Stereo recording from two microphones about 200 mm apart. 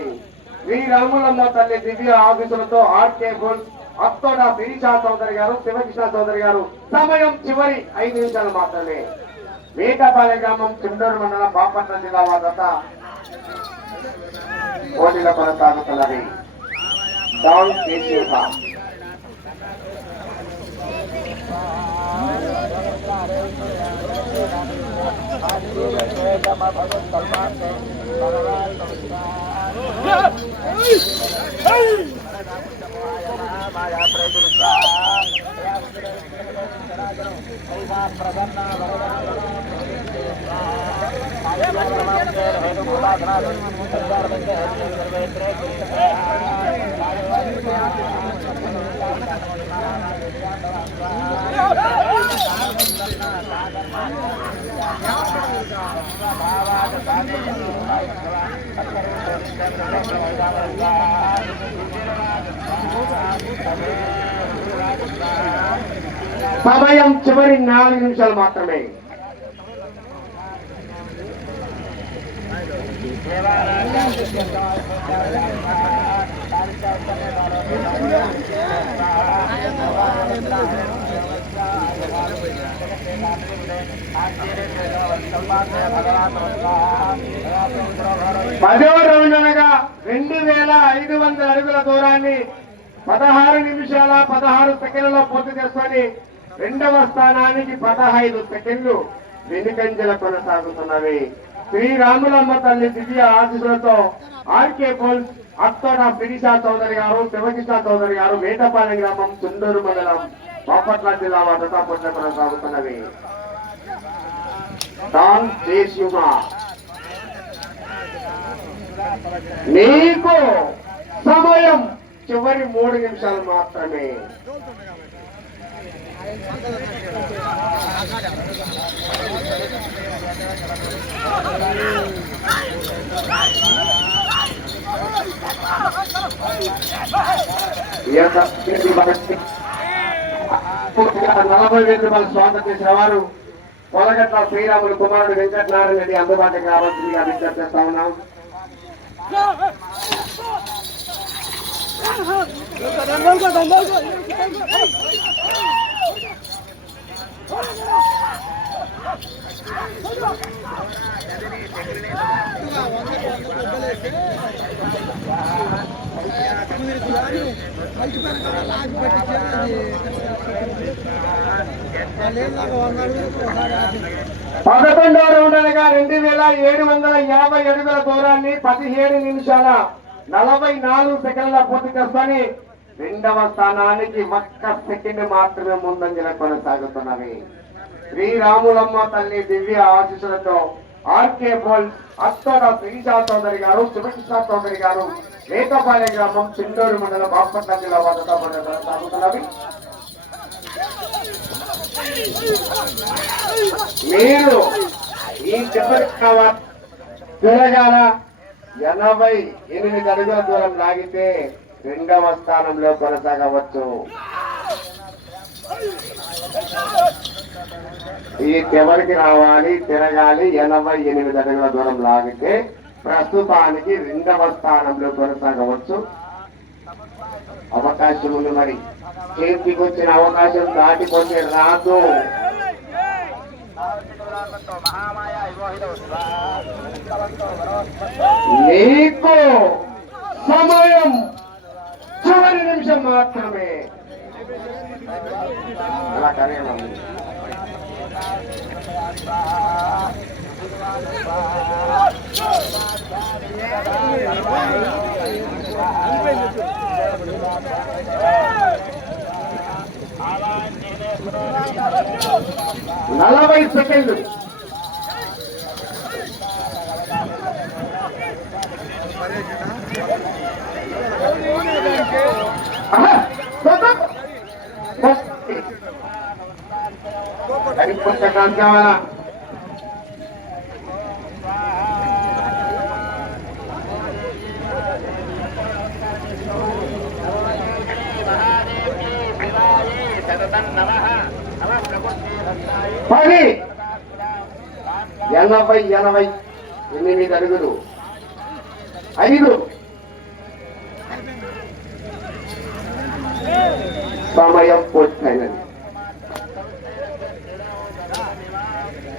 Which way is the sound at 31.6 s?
25° left (ahead or behind).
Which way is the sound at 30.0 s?
5° right (ahead or behind).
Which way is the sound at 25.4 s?
10° left (ahead or behind).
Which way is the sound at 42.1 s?
25° left (ahead or behind).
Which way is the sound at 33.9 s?
5° left (ahead or behind).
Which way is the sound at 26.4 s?
10° left (ahead or behind).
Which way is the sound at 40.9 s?
60° right (ahead or behind).